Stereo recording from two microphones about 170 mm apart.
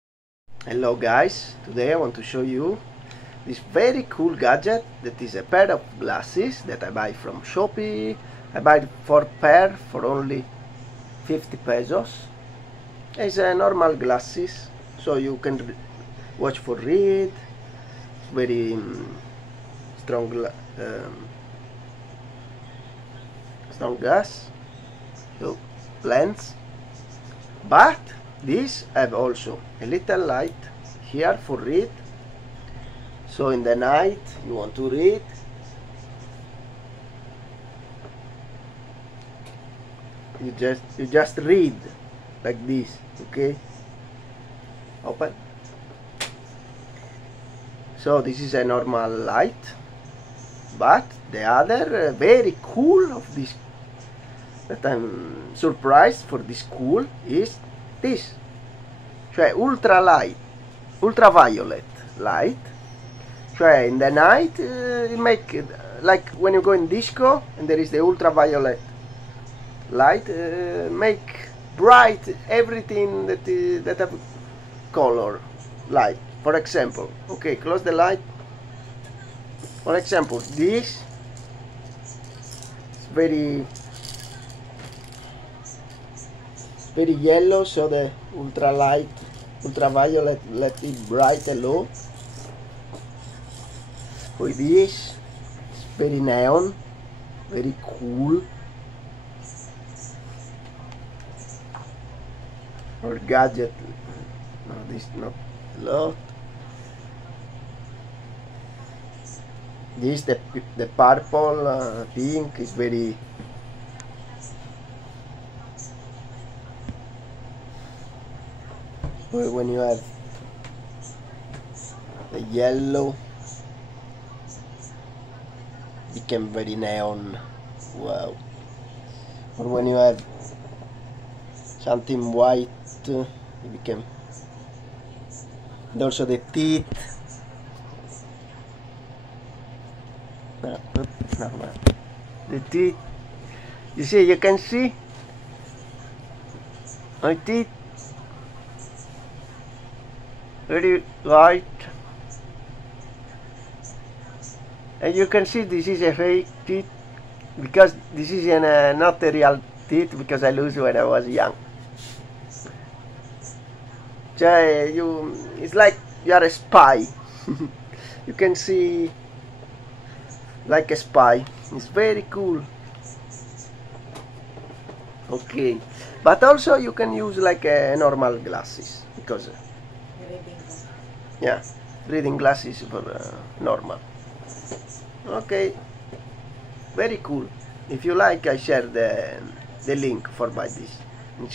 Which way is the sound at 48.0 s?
5° left (ahead or behind).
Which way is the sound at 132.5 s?
30° right (ahead or behind).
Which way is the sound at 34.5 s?
20° right (ahead or behind).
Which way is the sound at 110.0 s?
25° left (ahead or behind).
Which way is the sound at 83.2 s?
15° left (ahead or behind).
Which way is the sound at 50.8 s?
5° left (ahead or behind).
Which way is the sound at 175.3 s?
Centre (ahead or behind).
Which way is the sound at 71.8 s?
Centre (ahead or behind).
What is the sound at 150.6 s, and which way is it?
Speech, 10° left (ahead or behind).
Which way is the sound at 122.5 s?
Centre (ahead or behind).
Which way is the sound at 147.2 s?
5° left (ahead or behind).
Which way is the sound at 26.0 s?
5° left (ahead or behind).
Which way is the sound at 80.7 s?
5° left (ahead or behind).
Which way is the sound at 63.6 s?
10° left (ahead or behind).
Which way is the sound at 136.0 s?
Centre (ahead or behind).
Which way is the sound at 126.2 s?
5° right (ahead or behind).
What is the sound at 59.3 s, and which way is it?
Speech, 5° left (ahead or behind).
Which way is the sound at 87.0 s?
30° left (ahead or behind).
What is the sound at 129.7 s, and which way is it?
Speech, 20° left (ahead or behind).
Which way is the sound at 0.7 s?
5° left (ahead or behind).